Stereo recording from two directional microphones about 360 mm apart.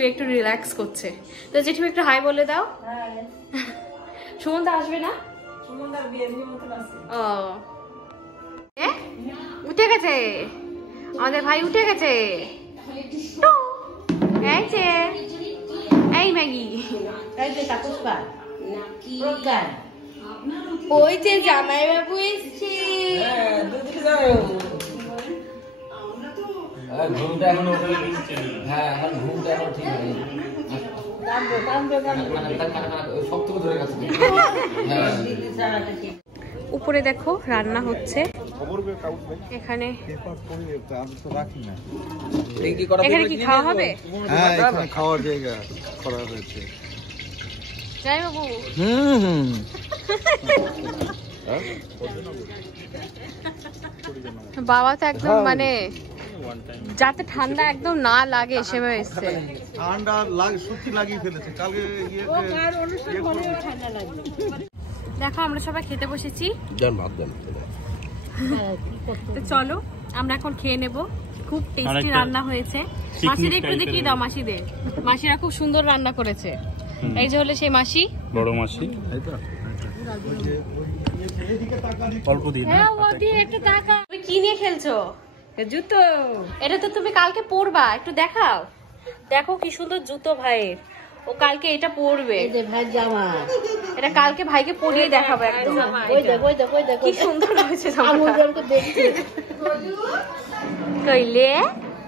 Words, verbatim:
একটু রিল্যাক্স করছে। তো জেঠু একটু হাই বলে দাও। সুমনদা আসবে না? ও উঠে গেছে, আমাদের ভাই উঠে গেছে। এই ম্যাগি ওই যে জামাই বাবু এসছে। ঘুমটা এখন হ্যাঁ এখন ঘুমটা এখন ঠিক নেই, শক্ত ধরে গেছে। উপরে দেখো রান্না হচ্ছে, এখানে এখানে কি খাওয়া হবে? হ্যাঁ এখানে খাওয়ার জায়গা করা হয়েছে। যাই বাবু হুম হুম বাবা তো একদম মানে যাতে ঠান্ডা একদম না লাগে সেভাবে এসছে। ঠান্ডা লাগে সত্যি লাগিয়ে ফেলেছে কালকে ইয়ে আর অনুষ্ঠান হলেও ঠান্ডা লাগে। দেখো আমরা সবাই খেতে বসেছি, দেন ভাত দেন। তো চলো আমরা এখন খেয়ে নেব। খুব টেস্টি রান্না হয়েছে। মাসিদের একটু দেখিয়ে দাও, মাসিদের মাসিরা খুব সুন্দর রান্না করেছে। এই যে হলো সেই মাসি, বড় মাসি। তাই তো অল্প দিন হ্যাঁ ওদি একটা টাকা। তুমি কি নিয়ে খেলছো? জুতো। এটা তো তুমি কালকে পরবা, একটু দেখাও। দেখো কি সুন্দর জুতো ভাইয়ের, ও কালকে এটা পরবে। এই যে ভাই জামা, এটা কালকে ভাইকে পরিয়ে দেখাবো একদম। ওই দেখো ওই দেখো ওই দেখো কি সুন্দর হয়েছে জামাটা। আমি ওদেরকে দেখছি কইলে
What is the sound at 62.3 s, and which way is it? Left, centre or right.
Speech, left.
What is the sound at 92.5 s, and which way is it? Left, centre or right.
A woman's voice, centre.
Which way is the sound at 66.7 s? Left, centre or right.
Left.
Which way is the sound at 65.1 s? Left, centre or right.
Centre.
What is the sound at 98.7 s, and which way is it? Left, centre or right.
A woman's voice, left.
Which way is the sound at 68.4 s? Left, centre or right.
Centre.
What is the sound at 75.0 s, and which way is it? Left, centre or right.
Speech, left.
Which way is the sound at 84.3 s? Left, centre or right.
Centre.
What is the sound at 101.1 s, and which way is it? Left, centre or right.
A woman's voice, centre.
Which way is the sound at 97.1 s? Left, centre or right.
Centre.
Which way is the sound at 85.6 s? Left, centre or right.
Left.